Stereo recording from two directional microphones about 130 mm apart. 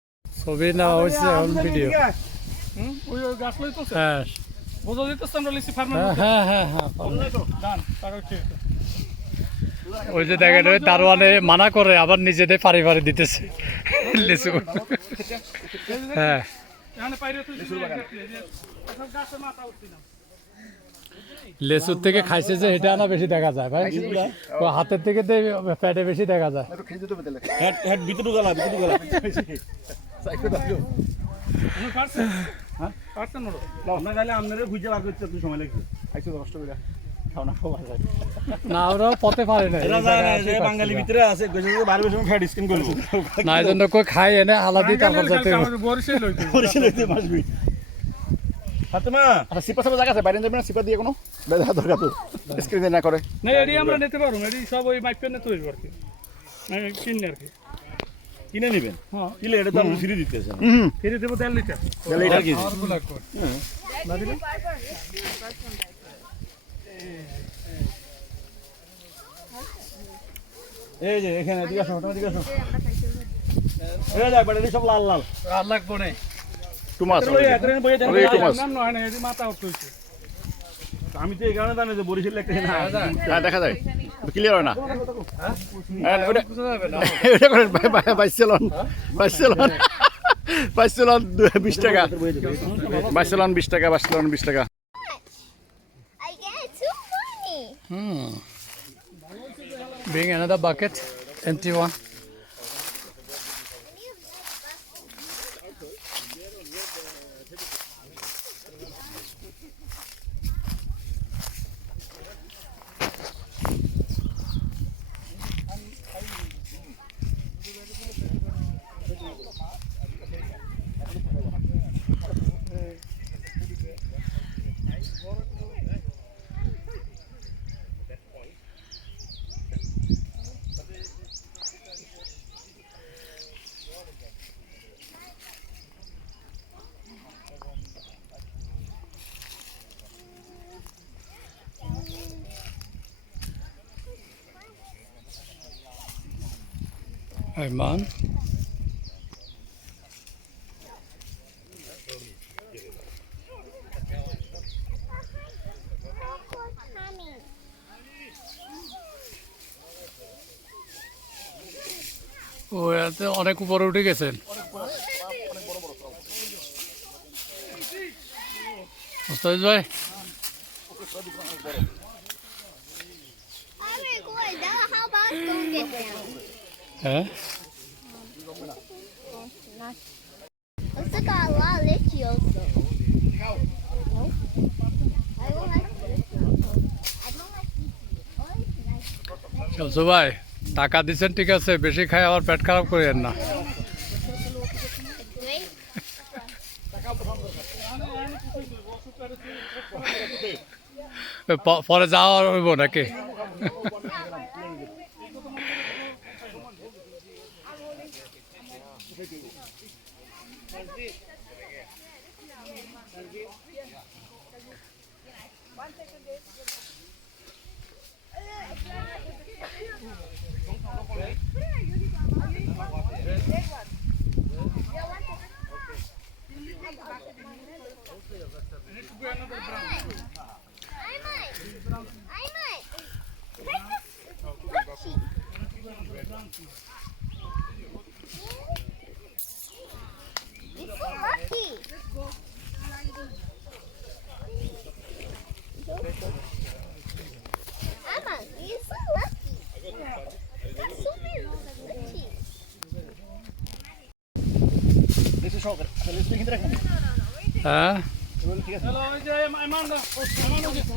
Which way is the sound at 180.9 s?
30° left (ahead or behind).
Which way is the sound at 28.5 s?
35° right (ahead or behind).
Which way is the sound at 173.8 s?
50° right (ahead or behind).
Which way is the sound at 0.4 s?
20° right (ahead or behind).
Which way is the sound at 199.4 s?
Centre (ahead or behind).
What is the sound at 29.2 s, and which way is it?
Speech, 10° right (ahead or behind).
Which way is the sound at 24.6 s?
35° right (ahead or behind).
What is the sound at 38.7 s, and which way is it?
Speech, 15° right (ahead or behind).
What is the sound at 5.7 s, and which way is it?
Speech, 5° left (ahead or behind).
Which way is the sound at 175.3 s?
10° right (ahead or behind).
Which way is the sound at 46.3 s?
70° left (ahead or behind).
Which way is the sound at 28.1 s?
55° right (ahead or behind).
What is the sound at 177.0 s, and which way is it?
Speech, 10° right (ahead or behind).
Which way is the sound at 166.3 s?
60° right (ahead or behind).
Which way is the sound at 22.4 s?
40° right (ahead or behind).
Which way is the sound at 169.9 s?
20° right (ahead or behind).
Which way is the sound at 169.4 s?
10° right (ahead or behind).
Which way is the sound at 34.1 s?
25° left (ahead or behind).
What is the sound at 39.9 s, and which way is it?
Speech, 65° right (ahead or behind).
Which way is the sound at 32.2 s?
5° right (ahead or behind).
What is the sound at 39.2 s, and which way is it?
Speech, 25° right (ahead or behind).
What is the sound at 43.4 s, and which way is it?
Speech, 10° right (ahead or behind).